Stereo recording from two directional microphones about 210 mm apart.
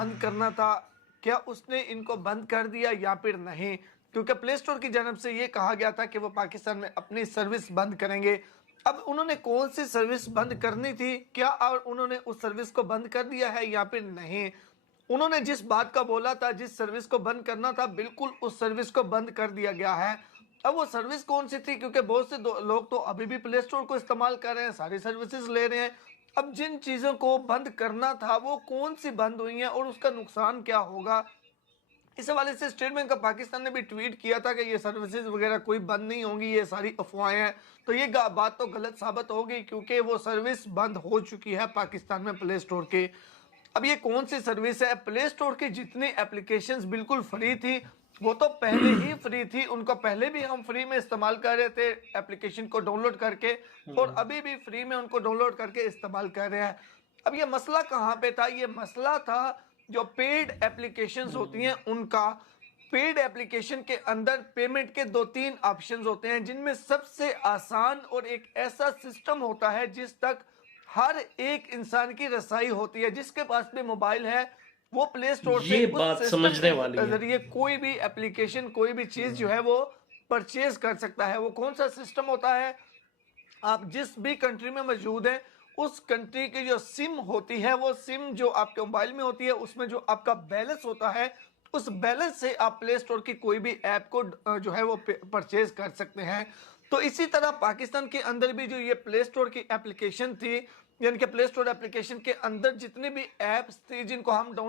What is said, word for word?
बंद करना था, क्या उसने इनको बंद कर दिया या फिर नहीं, क्योंकि प्ले स्टोर की जानब से ये कहा गया था कि वो पाकिस्तान में अपनी सर्विस बंद करेंगे। अब उन्होंने कौन सी सर्विस बंद करनी थी, क्या और उन्होंने उस सर्विस को बंद कर दिया है या फिर नहीं। उन्होंने जिस बात का बोला था, जिस सर्विस को बंद करना था, बिल्कुल उस सर्विस को बंद कर दिया गया है। अब वो सर्विस कौन सी थी, क्योंकि बहुत से लोग तो अभी भी प्ले स्टोर को इस्तेमाल कर रहे हैं, सारी सर्विसेज ले रहे हैं। अब जिन चीज़ों को बंद करना था वो कौन सी बंद हुई हैं और उसका नुकसान क्या होगा, इस हवाले से स्टेट बैंक ऑफ पाकिस्तान ने भी ट्वीट किया था कि ये सर्विसेज वगैरह कोई बंद नहीं होंगी, ये सारी अफवाहें हैं। तो ये बात तो गलत साबित हो गई, क्योंकि वो सर्विस बंद हो चुकी है पाकिस्तान में प्ले स्टोर के। अब ये कौन सी सर्विस है, प्ले स्टोर की जितनी एप्लीकेशंस बिल्कुल फ्री थी वो तो पहले ही फ्री थी, उनको पहले भी हम फ्री में इस्तेमाल कर रहे थे एप्लीकेशन को डाउनलोड करके, और अभी भी फ्री में उनको डाउनलोड करके इस्तेमाल कर रहे हैं। अब ये मसला कहाँ पे था, ये मसला था जो पेड एप्लीकेशंस होती हैं उनका। पेड एप्लीकेशन के अंदर पेमेंट के दो तीन ऑप्शंस होते हैं, जिनमें सबसे आसान और एक ऐसा सिस्टम होता है जिस तक हर एक इंसान की रसाई होती है, जिसके पास भी मोबाइल है वो प्ले स्टोर से बात समझने वाली है जरिए कोई भी एप्लीकेशन, कोई भी चीज जो है वो परचेज कर सकता है। वो कौन सा सिस्टम होता है, आप जिस भी कंट्री में मौजूद हैं उस कंट्री की जो सिम होती है, वो सिम जो आपके मोबाइल में होती है, उसमें जो आपका बैलेंस होता है, उस बैलेंस से आप प्ले स्टोर की कोई भी ऐप को जो है वो परचेज कर सकते हैं। तो इसी तरह पाकिस्तान के अंदर भी जो ये प्ले स्टोर की एप्लीकेशन थी, यानी कि प्ले स्टोर एप्लीकेशन के अंदर जितनी भी ऐप्स थी जिनको हम डाउन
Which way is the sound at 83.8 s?
15° left (ahead or behind).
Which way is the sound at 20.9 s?
10° left (ahead or behind).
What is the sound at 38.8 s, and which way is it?
Speech, 15° left (ahead or behind).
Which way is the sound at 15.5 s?
20° left (ahead or behind).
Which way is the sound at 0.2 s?
25° left (ahead or behind).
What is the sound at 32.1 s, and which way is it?
Speech, 10° left (ahead or behind).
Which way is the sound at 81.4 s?
25° left (ahead or behind).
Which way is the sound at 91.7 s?
25° left (ahead or behind).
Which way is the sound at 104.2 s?
25° left (ahead or behind).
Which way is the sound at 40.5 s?
20° left (ahead or behind).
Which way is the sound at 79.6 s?
35° left (ahead or behind).